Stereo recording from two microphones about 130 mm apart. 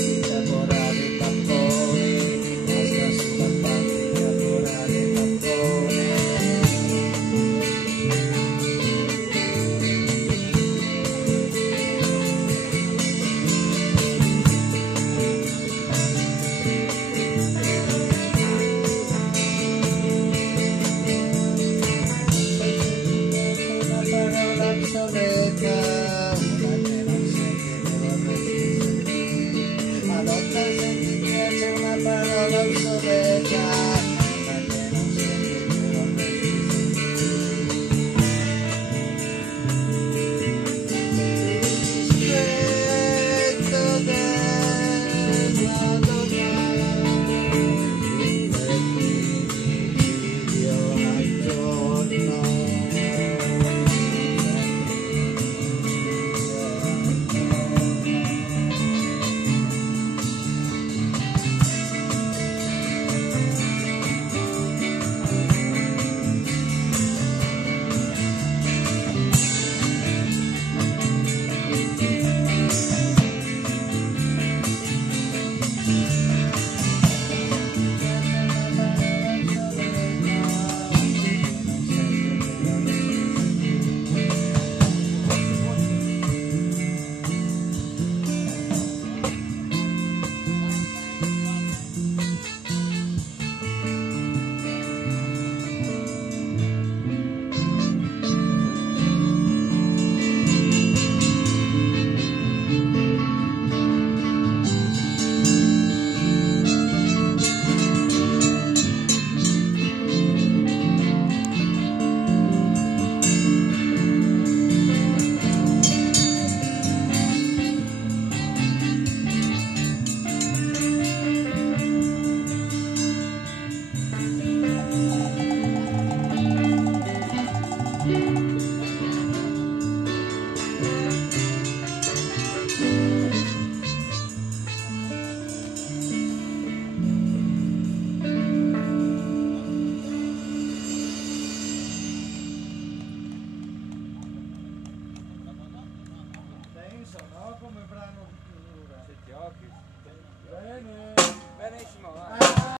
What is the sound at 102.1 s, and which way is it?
Music, 35° left (ahead or behind).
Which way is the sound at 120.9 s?
40° left (ahead or behind).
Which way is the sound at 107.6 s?
35° left (ahead or behind).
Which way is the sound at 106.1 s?
35° left (ahead or behind).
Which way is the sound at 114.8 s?
45° left (ahead or behind).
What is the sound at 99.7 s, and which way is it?
Music, 20° left (ahead or behind).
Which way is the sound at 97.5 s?
25° left (ahead or behind).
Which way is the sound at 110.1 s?
30° left (ahead or behind).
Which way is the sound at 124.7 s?
50° left (ahead or behind).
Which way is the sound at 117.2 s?
40° left (ahead or behind).